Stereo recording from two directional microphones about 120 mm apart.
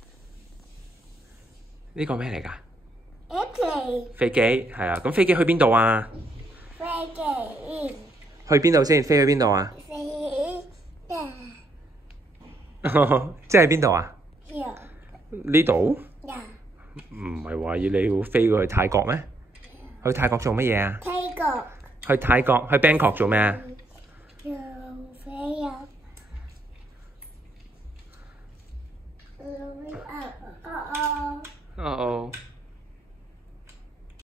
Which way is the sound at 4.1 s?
10° right (ahead or behind).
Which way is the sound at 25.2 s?
10° right (ahead or behind).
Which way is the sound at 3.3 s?
5° right (ahead or behind).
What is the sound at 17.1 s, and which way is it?
A child's voice, 10° right (ahead or behind).